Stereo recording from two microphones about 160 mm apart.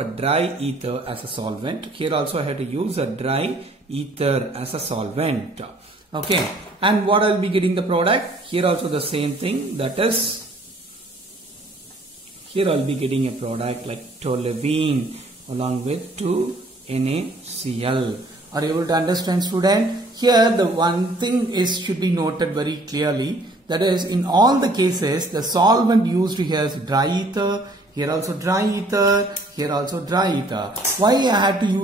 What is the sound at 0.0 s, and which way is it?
Speech, 40° right (ahead or behind).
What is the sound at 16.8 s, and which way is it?
Speech, 40° right (ahead or behind).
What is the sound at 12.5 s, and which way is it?
Speech, 35° right (ahead or behind).